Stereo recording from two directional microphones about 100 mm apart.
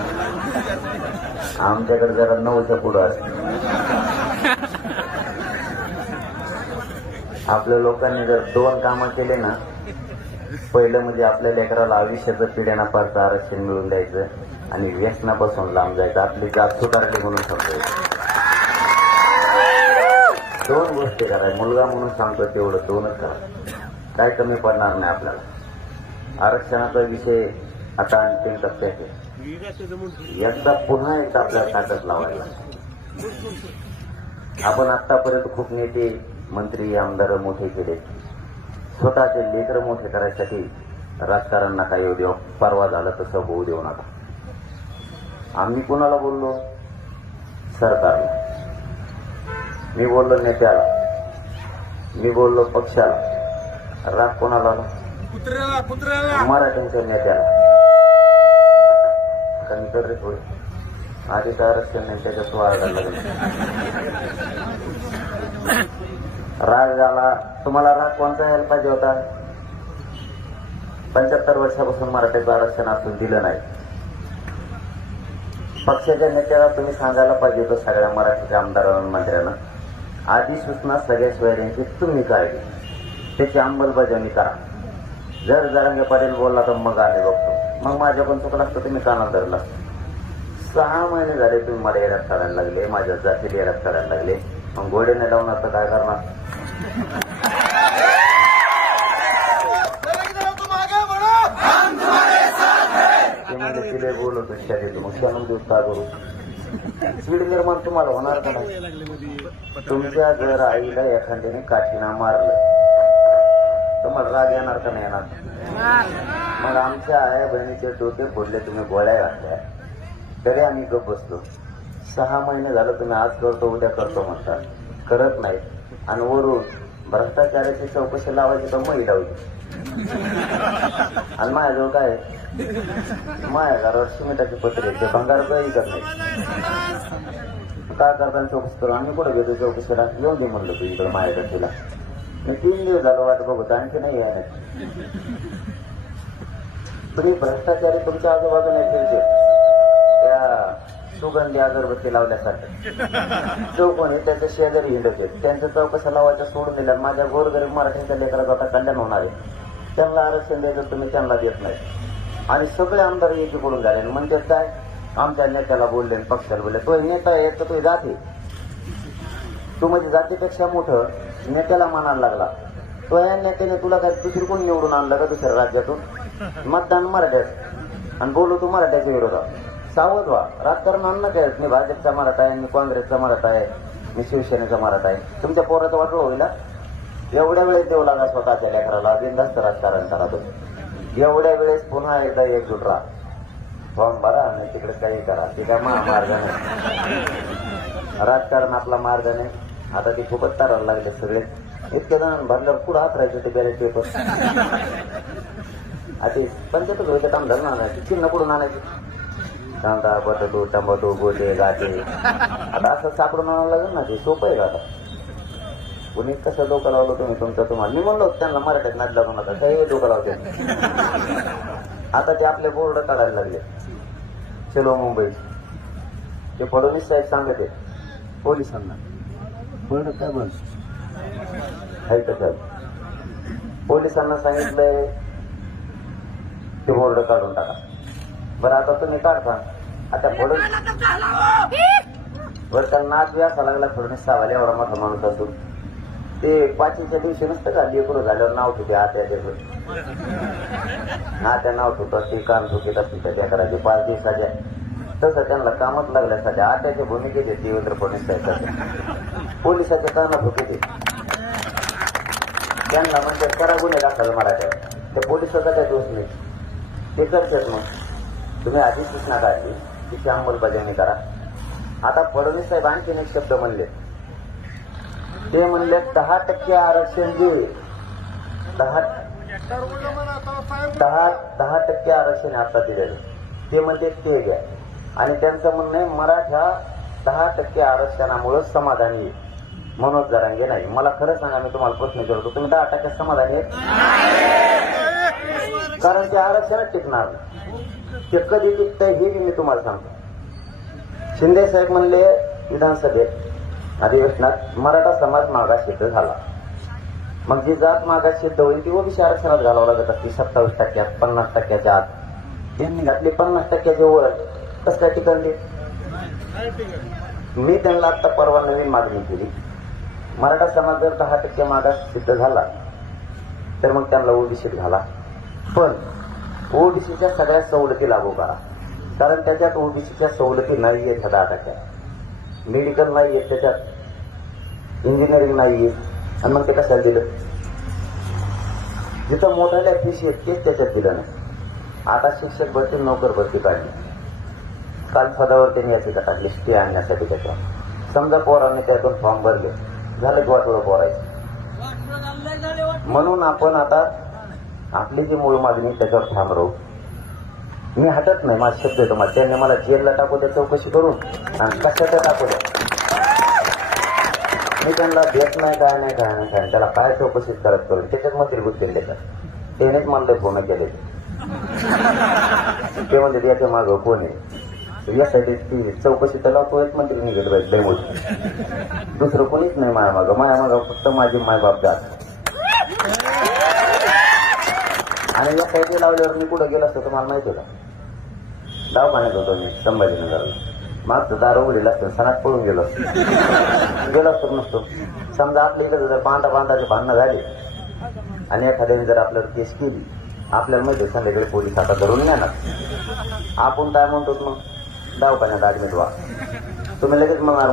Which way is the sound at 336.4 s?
50° left (ahead or behind).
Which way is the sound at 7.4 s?
40° left (ahead or behind).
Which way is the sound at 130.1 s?
Centre (ahead or behind).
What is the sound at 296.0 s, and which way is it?
A man's voice, 55° left (ahead or behind).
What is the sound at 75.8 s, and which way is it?
A man's voice, 40° left (ahead or behind).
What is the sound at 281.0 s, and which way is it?
Speech, 50° left (ahead or behind).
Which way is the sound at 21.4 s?
30° left (ahead or behind).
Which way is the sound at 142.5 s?
50° left (ahead or behind).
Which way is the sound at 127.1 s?
50° left (ahead or behind).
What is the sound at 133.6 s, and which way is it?
A man's voice, 50° left (ahead or behind).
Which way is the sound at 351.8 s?
20° left (ahead or behind).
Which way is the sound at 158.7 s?
40° left (ahead or behind).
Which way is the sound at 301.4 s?
50° left (ahead or behind).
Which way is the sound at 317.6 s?
45° left (ahead or behind).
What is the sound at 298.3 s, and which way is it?
A man's voice, 50° left (ahead or behind).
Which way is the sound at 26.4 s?
50° left (ahead or behind).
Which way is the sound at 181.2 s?
50° left (ahead or behind).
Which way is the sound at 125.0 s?
50° left (ahead or behind).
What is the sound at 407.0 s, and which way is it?
A man's voice, 40° left (ahead or behind).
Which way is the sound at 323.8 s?
55° left (ahead or behind).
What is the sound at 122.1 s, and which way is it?
A man's voice, 50° left (ahead or behind).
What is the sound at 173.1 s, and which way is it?
A man's voice, 50° left (ahead or behind).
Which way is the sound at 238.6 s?
55° left (ahead or behind).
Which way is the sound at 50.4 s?
45° left (ahead or behind).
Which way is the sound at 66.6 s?
45° left (ahead or behind).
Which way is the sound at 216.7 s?
55° left (ahead or behind).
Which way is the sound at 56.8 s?
45° left (ahead or behind).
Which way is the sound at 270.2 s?
50° left (ahead or behind).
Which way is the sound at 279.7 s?
15° left (ahead or behind).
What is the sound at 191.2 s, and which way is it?
A man's voice, 50° left (ahead or behind).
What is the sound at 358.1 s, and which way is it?
A man's voice, 45° left (ahead or behind).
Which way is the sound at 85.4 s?
45° left (ahead or behind).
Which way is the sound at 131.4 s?
50° left (ahead or behind).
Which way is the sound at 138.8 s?
40° left (ahead or behind).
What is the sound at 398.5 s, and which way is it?
A man's voice, 50° left (ahead or behind).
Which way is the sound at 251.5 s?
50° left (ahead or behind).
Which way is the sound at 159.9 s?
50° left (ahead or behind).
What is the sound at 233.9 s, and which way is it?
A man's voice, 45° left (ahead or behind).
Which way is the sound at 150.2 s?
50° left (ahead or behind).